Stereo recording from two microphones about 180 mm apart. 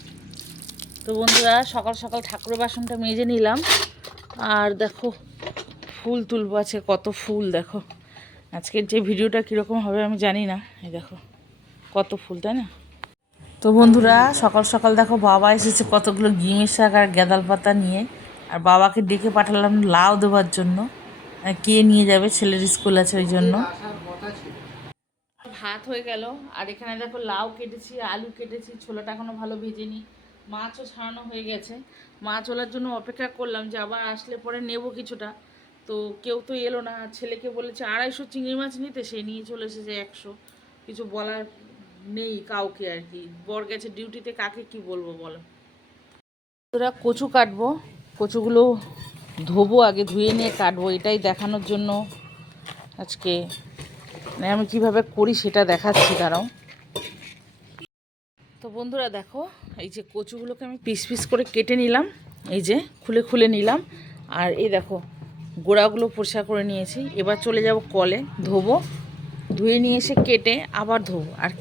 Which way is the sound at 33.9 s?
20° right (ahead or behind).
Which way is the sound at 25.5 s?
5° left (ahead or behind).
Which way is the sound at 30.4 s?
35° left (ahead or behind).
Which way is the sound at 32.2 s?
20° left (ahead or behind).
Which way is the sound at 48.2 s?
20° left (ahead or behind).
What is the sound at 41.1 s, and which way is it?
A woman's voice, 15° left (ahead or behind).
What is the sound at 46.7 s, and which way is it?
Speech, centre (ahead or behind).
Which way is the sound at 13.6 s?
15° left (ahead or behind).